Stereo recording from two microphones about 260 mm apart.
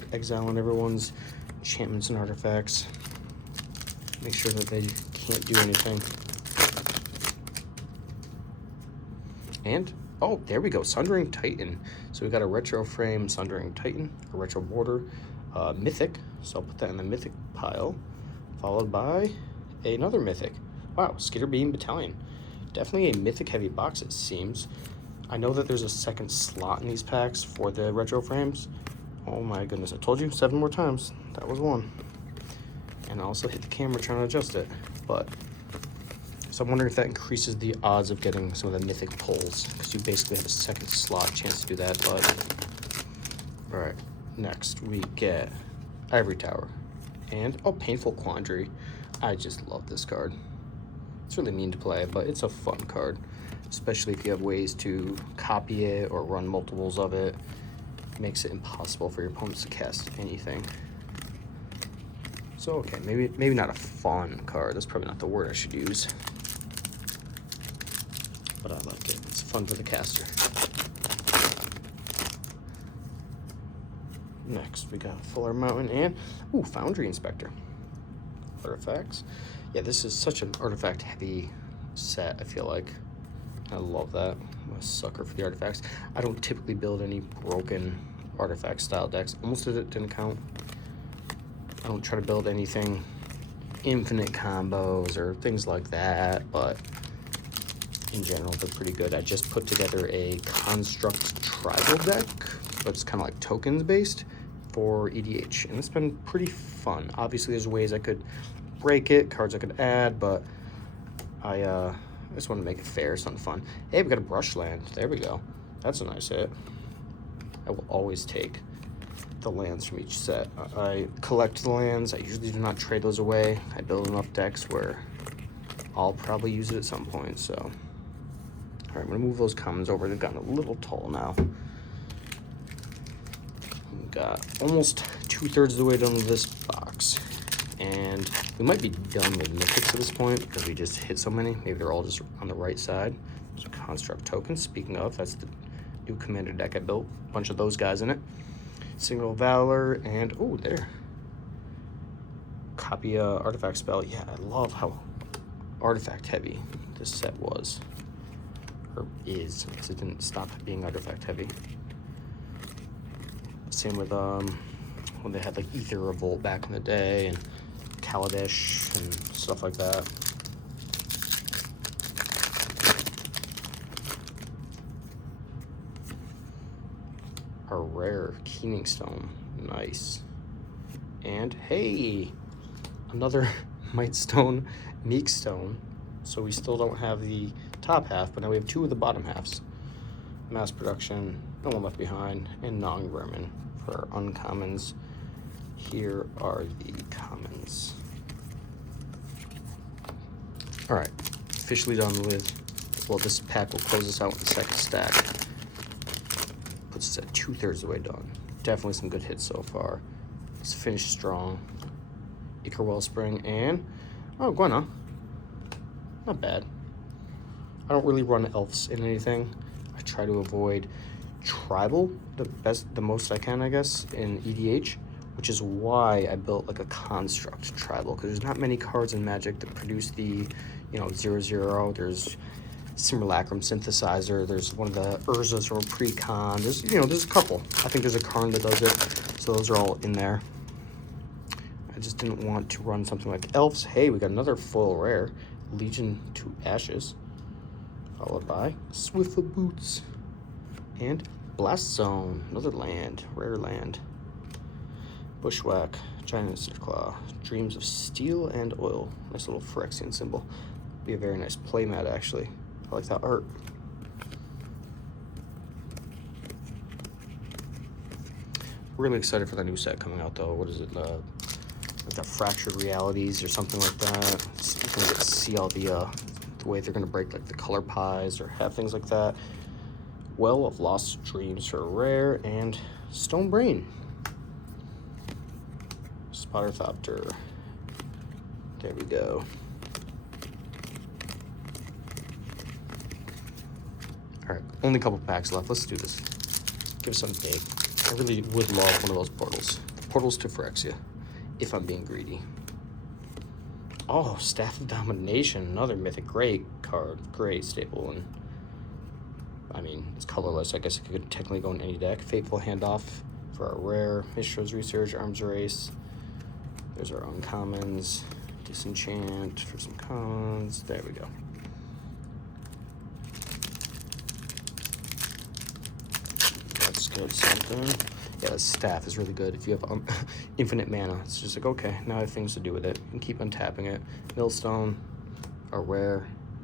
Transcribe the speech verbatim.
exiling everyone's enchantments and artifacts. Make sure that they can't do anything. And, oh, there we go, Sundering Titan. So we got a retro frame Sundering Titan, a retro border, uh, Mythic. So I'll put that in the Mythic pile, followed by another Mythic. Wow, Skitterbeam Battalion. Definitely a Mythic heavy box, it seems. I know that there's a second slot in these packs for the retro frames. Oh my goodness, I told you seven more times. That was one. And I also hit the camera trying to adjust it. But, so I'm wondering if that increases the odds of getting some of the Mythic pulls, because you basically have a second slot chance to do that. But, all right, next we get Ivory Tower. And, oh, Painful Quandary. I just love this card. It's really mean to play, but it's a fun card, especially if you have ways to copy it or run multiples of it. It makes it impossible for your opponents to cast anything. So, okay, maybe maybe not a fun card. That's probably not the word I should use. But I like it. It's fun for the caster. Next, we got Fuller Mountain and, ooh, Foundry Inspector. Artifacts. Yeah, this is such an artifact-heavy set, I feel like. I love that. I'm a sucker for the artifacts. I don't typically build any broken artifact-style decks. Almost did it, didn't count. I don't try to build anything infinite combos or things like that, but in general, they're pretty good. I just put together a Construct Tribal deck, but it's kind of like tokens-based for E D H, and it's been pretty fun. Obviously, there's ways I could break it, cards I could add, but I, uh, I just want to make it fair, something fun. Hey, we got a Brushland. There we go. That's a nice hit. I will always take the lands from each set. I collect the lands. I usually do not trade those away. I build enough decks where I'll probably use it at some point, so. All right, I'm gonna move those commons over. They've gotten a little tall now. We've got almost two-thirds of the way done with this box. And we might be done with Mythics at this point because we just hit so many. Maybe they're all just on the right side. So Construct Tokens, speaking of, that's the new Commander deck I built. A bunch of those guys in it. Signal Valor, and oh, there. Copy uh, Artifact Spell. Yeah, I love how artifact heavy this set was. Or is, because it didn't stop being artifact heavy. Same with um when they had like Ether Revolt back in the day, and Kaladesh and stuff like that. A rare Keening Stone. Nice. And hey, another Mightstone Meekstone. So we still don't have the top half, but now we have two of the bottom halves. Mass Production, No One Left Behind, and Non-Vermin for our uncommons. Here are the commons. All right, officially done with, well, this pack will close us out in the second stack. Puts us at two-thirds of the way done. Definitely some good hits so far. Let's finish strong. Ichor Wellspring and, oh, Gwenna. Not bad. I don't really run elves in anything. I try to avoid tribal the best, the most I can, I guess, in E D H, which is why I built like a construct tribal, because there's not many cards in Magic that produce the, you know, zero zero. There's Simulacrum Synthesizer. There's one of the Urzas from Precon. There's, you know, there's a couple. I think there's a Karn that does it. So those are all in there. I just didn't want to run something like Elves. Hey, we got another foil rare. Legion to Ashes, followed by Swiftfoot Boots and Blast Zone, another land, rare land. Bushwhack, Giant Insect Claw, Dreams of Steel and Oil. Nice little Phyrexian symbol. Be a very nice playmat, actually. I like that art. Really excited for the new set coming out, though. What is it? Uh, like that Fractured Realities or something like that. You can get to see all the uh, the way they're gonna break like the color pies or have things like that. Well of Lost Dreams for rare and Stone Brain. Spotterthopter. There we go. All right, only a couple packs left. Let's do this. Give us something big. I really would love one of those portals. The portals to Phyrexia, if I'm being greedy. Oh, Staff of Domination, another Mythic Gray card, Gray staple, and I mean, it's colorless. I guess it could technically go in any deck. Fateful Handoff for our rare. Mishra's Research, Arms Race. There's our uncommons. Disenchant for some cons. There we go. That's good, something. Yeah, the Staff is really good. If you have um, infinite mana, it's just like, okay, now I have things to do with it. You can keep untapping it. Millstone, a rare.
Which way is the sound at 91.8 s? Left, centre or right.
Centre.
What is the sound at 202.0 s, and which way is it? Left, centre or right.
Speech, centre.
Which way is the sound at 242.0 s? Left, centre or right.
Centre.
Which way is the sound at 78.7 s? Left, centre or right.
Centre.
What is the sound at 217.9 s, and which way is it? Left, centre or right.
Speech, centre.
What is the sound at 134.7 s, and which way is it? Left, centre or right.
Speech, centre.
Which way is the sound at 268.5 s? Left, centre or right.
Centre.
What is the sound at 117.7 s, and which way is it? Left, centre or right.
Speech, centre.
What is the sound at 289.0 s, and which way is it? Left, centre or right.
Speech, centre.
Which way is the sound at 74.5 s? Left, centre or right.
Centre.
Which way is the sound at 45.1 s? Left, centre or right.
Centre.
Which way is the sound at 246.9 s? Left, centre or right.
Centre.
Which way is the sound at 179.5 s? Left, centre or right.
Centre.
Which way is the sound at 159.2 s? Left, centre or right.
Centre.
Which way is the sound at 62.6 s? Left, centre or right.
Centre.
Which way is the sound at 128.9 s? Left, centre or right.
Centre.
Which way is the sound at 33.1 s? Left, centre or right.
Centre.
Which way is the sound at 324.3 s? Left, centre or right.
Centre.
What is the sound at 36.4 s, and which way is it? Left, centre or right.
Speech, centre.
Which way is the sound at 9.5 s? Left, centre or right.
Centre.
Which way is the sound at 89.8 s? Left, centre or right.
Centre.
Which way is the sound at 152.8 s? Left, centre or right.
Centre.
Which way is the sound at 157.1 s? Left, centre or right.
Centre.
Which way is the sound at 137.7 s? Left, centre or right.
Centre.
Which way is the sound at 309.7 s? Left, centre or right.
Centre.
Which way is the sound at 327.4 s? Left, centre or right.
Centre.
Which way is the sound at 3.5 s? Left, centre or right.
Centre.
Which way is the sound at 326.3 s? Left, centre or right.
Centre.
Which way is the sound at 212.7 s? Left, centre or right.
Centre.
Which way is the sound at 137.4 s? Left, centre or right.
Centre.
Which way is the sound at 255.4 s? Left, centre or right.
Left.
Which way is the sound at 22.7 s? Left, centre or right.
Centre.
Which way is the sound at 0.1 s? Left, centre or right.
Centre.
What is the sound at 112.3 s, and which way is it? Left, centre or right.
Speech, centre.